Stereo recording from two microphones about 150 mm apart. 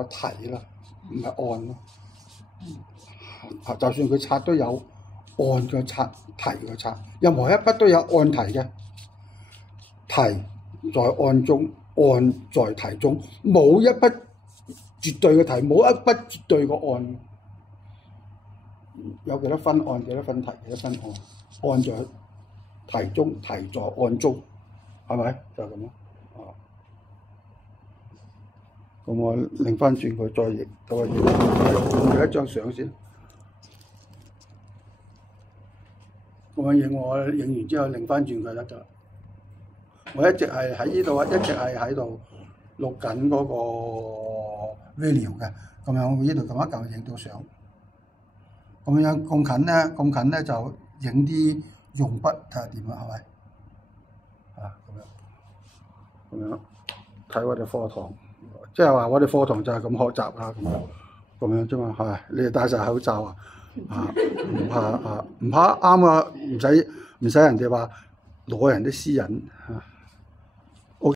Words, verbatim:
睇啦，唔係按咯。就算佢刷都有按嘅刷、提嘅刷，任何一筆都有按提嘅，提在按中，按在提中，冇一筆絕對嘅提，冇一筆絕對嘅按。有幾多分按，幾多分提，幾多分按，按在提中，提在按中，係咪？就係咁咯。啊，咁我擰翻轉佢再譯，咁我影一張相先。我影我影完之後擰翻轉佢得㗎。我一直係喺呢度，一直係喺度錄緊嗰個 video 嘅。咁樣我呢度撳一撳影到相。咁樣咁近咧，咁近咧就影啲用筆睇下點啊，係咪？啊，咁樣，咁樣睇我哋課堂，即係話我哋課堂就係咁學習啦，咁樣，咁樣啫嘛，係咪？你哋戴晒口罩啊？啊，唔怕啊，唔怕啱啊，唔使唔使人哋話攞人啲私隱啊。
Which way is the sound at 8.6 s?
5° left (ahead or behind).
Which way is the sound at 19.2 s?
40° left (ahead or behind).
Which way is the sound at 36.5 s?
10° right (ahead or behind).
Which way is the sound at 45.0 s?
20° right (ahead or behind).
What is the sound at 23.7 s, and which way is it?
Speech, 35° left (ahead or behind).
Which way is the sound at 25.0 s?
15° left (ahead or behind).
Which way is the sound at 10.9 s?
35° left (ahead or behind).